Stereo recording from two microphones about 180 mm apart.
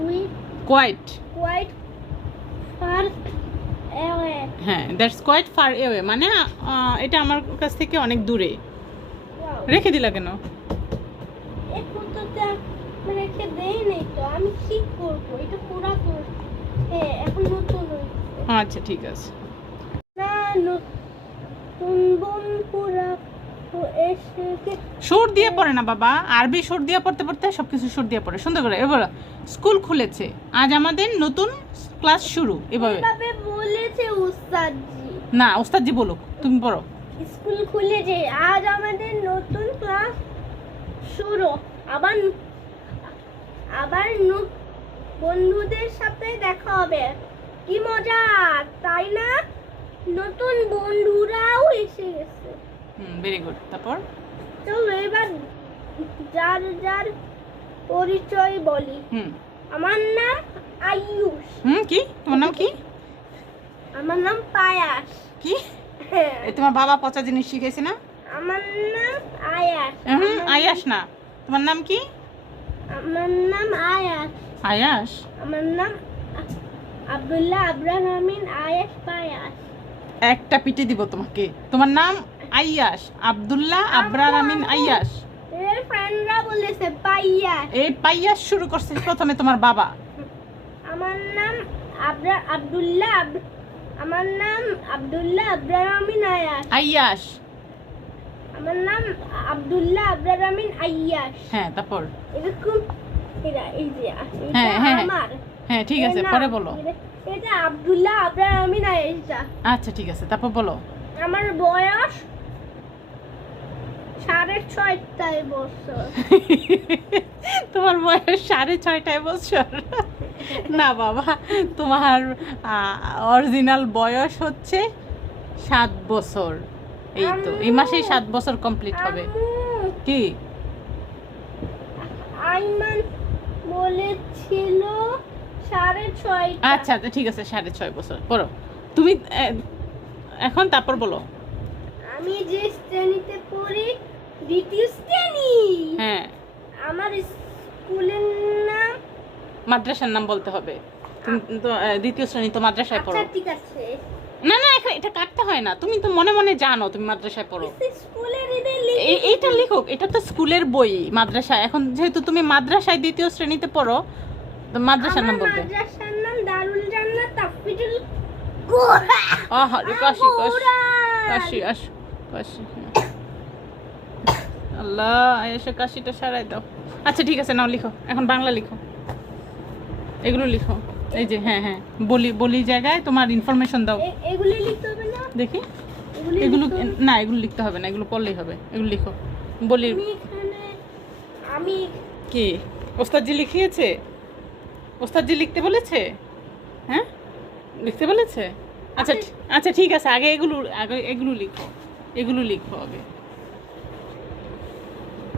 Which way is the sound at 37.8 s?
10° left (ahead or behind).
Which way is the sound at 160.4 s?
10° right (ahead or behind).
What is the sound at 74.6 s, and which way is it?
A woman's voice, 15° right (ahead or behind).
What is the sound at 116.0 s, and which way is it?
Speech, 10° right (ahead or behind).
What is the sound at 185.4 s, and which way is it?
A woman's voice, 15° right (ahead or behind).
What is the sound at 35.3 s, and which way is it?
A woman's voice, 10° right (ahead or behind).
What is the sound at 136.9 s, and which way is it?
A woman's voice, 15° right (ahead or behind).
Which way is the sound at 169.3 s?
5° right (ahead or behind).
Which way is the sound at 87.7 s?
20° right (ahead or behind).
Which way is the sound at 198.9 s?
5° right (ahead or behind).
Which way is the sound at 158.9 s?
5° left (ahead or behind).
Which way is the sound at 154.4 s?
10° left (ahead or behind).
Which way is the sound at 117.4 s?
5° left (ahead or behind).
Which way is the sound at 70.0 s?
10° right (ahead or behind).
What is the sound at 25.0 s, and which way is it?
A woman's voice, 5° right (ahead or behind).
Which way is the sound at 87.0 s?
5° left (ahead or behind).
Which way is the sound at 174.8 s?
15° right (ahead or behind).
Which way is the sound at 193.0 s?
5° right (ahead or behind).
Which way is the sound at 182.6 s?
10° right (ahead or behind).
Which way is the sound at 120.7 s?
5° left (ahead or behind).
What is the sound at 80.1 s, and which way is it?
A woman's voice, 10° right (ahead or behind).